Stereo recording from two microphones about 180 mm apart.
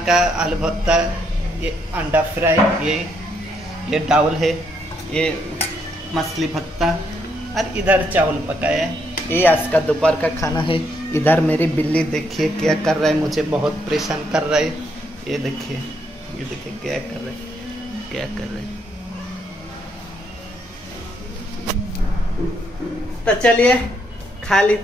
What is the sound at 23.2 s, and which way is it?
A man's voice, 5° left (ahead or behind).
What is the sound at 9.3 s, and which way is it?
Speech, 10° left (ahead or behind).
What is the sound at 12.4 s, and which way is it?
A man's voice, 5° left (ahead or behind).